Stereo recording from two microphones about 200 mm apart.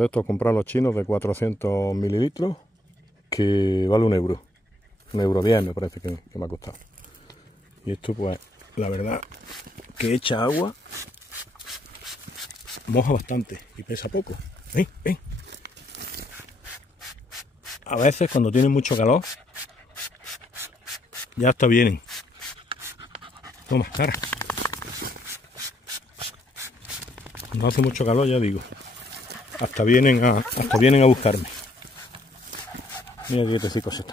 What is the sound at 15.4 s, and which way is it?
Crumpling, 60° right (ahead or behind).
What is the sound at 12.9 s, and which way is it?
Speech, 45° left (ahead or behind).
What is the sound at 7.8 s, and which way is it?
Speech, 25° left (ahead or behind).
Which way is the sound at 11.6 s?
Centre (ahead or behind).